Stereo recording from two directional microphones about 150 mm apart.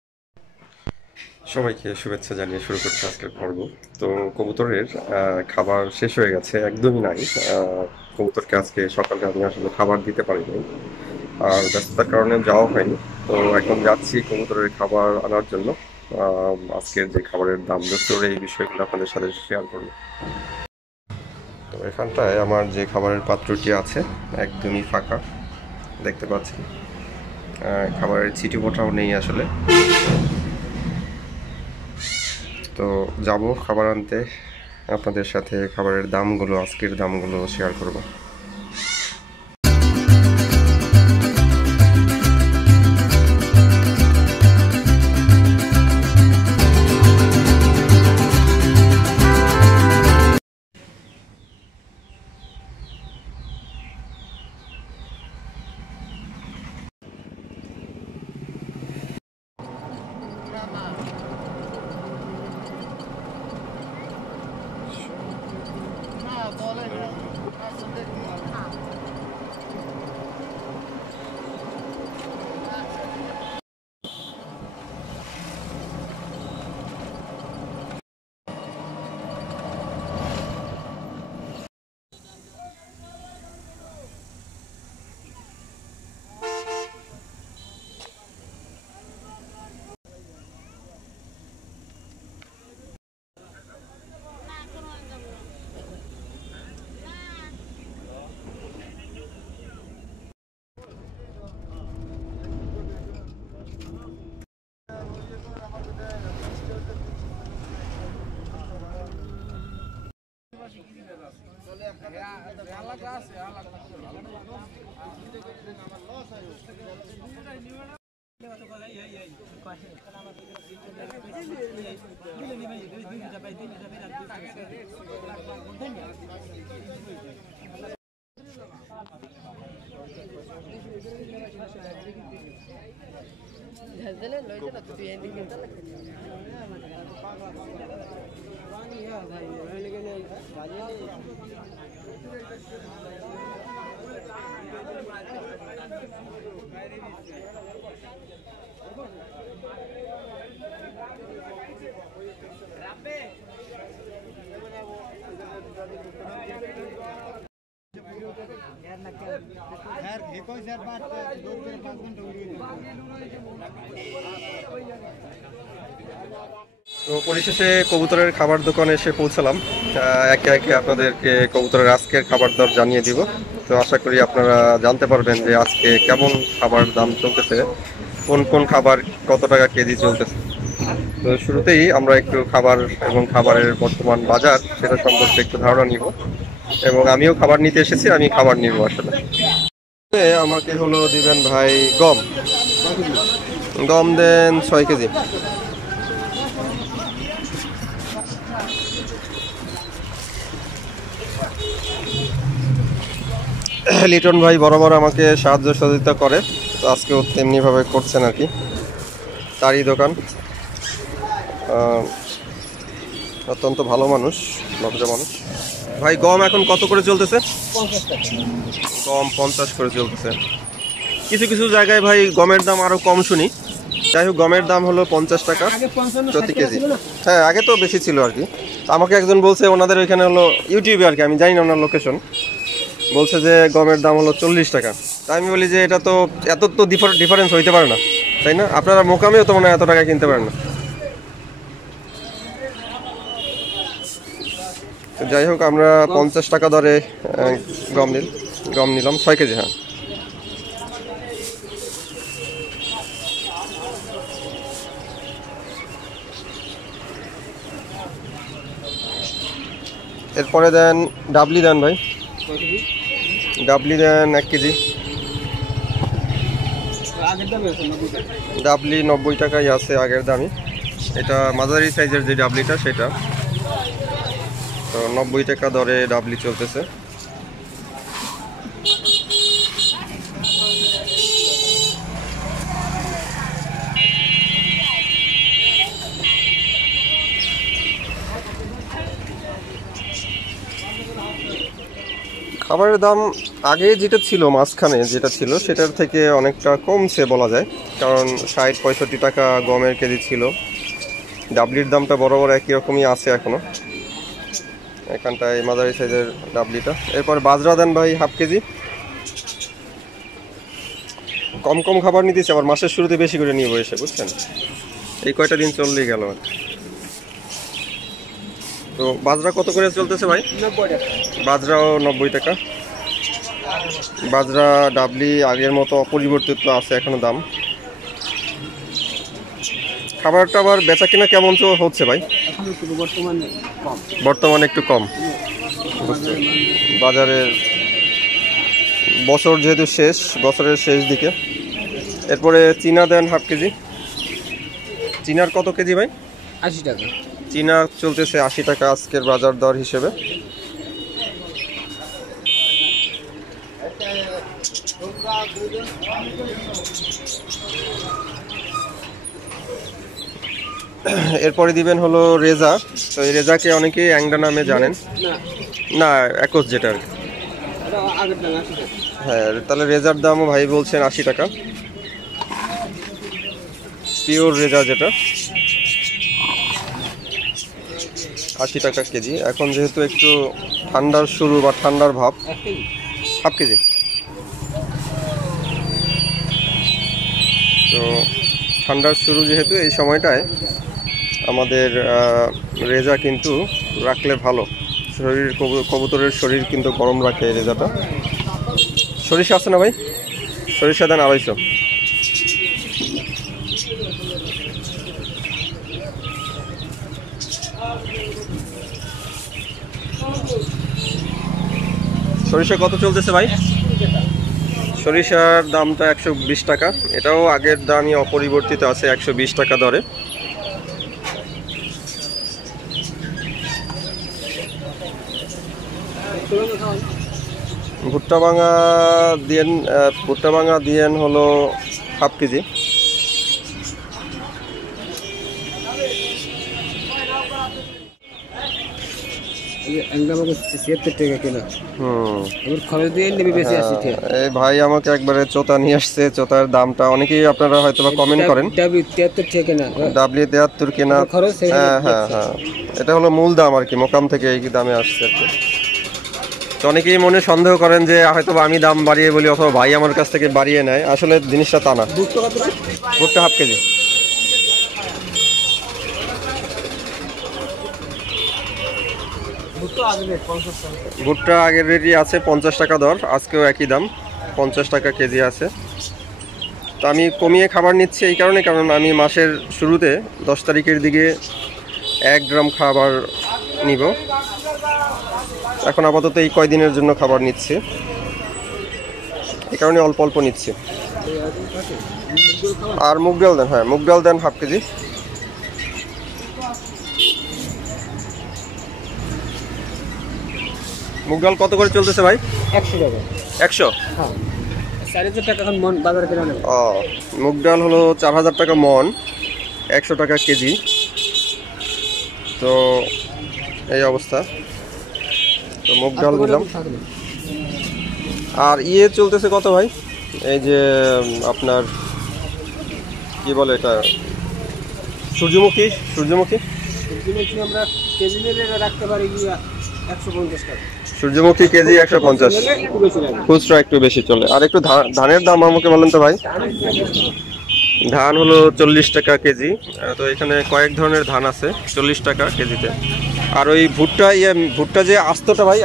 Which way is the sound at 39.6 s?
Centre (ahead or behind).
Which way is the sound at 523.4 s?
30° left (ahead or behind).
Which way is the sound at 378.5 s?
Centre (ahead or behind).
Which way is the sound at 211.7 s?
5° left (ahead or behind).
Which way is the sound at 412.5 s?
5° left (ahead or behind).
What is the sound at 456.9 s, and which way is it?
Speech, 15° left (ahead or behind).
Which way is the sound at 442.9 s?
20° left (ahead or behind).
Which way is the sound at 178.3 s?
5° right (ahead or behind).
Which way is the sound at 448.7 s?
30° left (ahead or behind).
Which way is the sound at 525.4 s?
25° left (ahead or behind).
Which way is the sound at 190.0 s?
10° left (ahead or behind).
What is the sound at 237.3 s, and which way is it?
Speech, 10° left (ahead or behind).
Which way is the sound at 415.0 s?
10° left (ahead or behind).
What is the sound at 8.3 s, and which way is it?
Speech, 5° right (ahead or behind).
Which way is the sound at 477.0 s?
10° left (ahead or behind).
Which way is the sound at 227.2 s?
Centre (ahead or behind).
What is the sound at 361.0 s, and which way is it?
Speech, 5° left (ahead or behind).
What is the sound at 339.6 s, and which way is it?
Speech, 20° left (ahead or behind).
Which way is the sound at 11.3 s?
10° left (ahead or behind).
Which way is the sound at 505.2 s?
70° left (ahead or behind).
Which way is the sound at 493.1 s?
15° right (ahead or behind).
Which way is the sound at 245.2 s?
10° left (ahead or behind).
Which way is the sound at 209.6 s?
10° left (ahead or behind).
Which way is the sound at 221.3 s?
10° left (ahead or behind).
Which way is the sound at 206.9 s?
10° right (ahead or behind).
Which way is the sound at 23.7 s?
10° left (ahead or behind).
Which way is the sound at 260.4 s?
15° left (ahead or behind).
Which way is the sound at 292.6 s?
15° left (ahead or behind).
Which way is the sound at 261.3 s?
35° left (ahead or behind).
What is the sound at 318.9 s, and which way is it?
Speech, 10° left (ahead or behind).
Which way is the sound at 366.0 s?
5° left (ahead or behind).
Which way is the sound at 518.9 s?
25° left (ahead or behind).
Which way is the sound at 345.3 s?
5° left (ahead or behind).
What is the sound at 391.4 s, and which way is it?
Speech, 25° left (ahead or behind).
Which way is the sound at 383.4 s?
20° left (ahead or behind).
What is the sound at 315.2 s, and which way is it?
Speech, 10° left (ahead or behind).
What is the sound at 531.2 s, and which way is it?
Speech, 15° left (ahead or behind).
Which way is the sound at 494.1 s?
Centre (ahead or behind).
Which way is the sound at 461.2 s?
40° right (ahead or behind).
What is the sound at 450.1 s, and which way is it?
Speech, 10° left (ahead or behind).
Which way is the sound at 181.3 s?
10° right (ahead or behind).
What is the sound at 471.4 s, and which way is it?
Speech, 10° left (ahead or behind).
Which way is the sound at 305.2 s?
5° left (ahead or behind).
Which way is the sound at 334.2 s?
10° left (ahead or behind).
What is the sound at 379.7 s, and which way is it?
Speech, centre (ahead or behind).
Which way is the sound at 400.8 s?
20° left (ahead or behind).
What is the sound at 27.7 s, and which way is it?
Speech, 10° left (ahead or behind).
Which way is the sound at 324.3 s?
15° left (ahead or behind).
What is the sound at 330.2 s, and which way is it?
Speech, 15° left (ahead or behind).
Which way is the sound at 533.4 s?
30° left (ahead or behind).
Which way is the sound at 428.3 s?
Centre (ahead or behind).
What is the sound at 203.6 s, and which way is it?
Speech, centre (ahead or behind).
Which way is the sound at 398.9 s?
15° left (ahead or behind).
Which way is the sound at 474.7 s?
10° left (ahead or behind).